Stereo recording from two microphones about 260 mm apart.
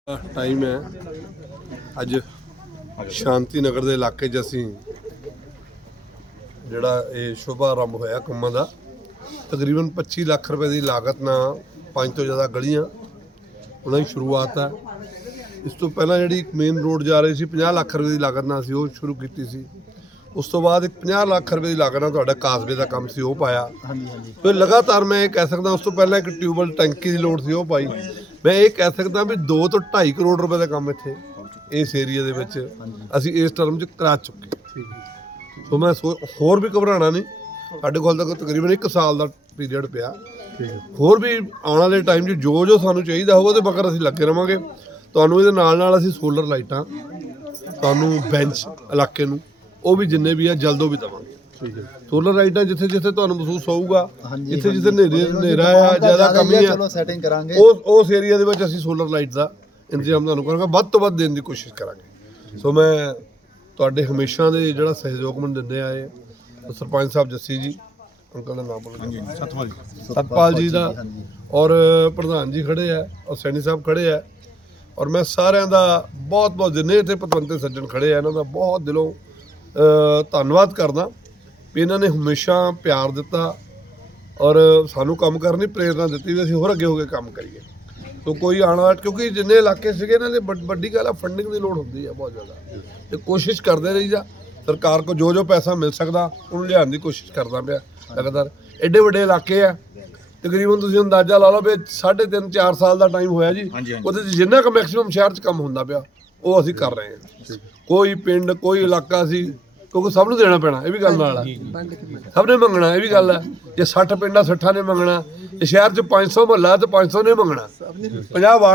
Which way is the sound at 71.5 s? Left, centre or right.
Centre.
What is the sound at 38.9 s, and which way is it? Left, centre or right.
A man's voice, centre.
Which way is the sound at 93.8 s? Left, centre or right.
Centre.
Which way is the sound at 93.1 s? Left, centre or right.
Centre.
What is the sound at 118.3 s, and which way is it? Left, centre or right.
Speech, centre.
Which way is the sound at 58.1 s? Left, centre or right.
Centre.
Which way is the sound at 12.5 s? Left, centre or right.
Centre.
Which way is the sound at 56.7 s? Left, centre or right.
Left.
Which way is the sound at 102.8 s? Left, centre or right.
Centre.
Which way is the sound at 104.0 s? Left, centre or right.
Centre.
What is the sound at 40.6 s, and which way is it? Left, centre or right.
Speech, right.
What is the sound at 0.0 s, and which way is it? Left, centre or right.
Speech, centre.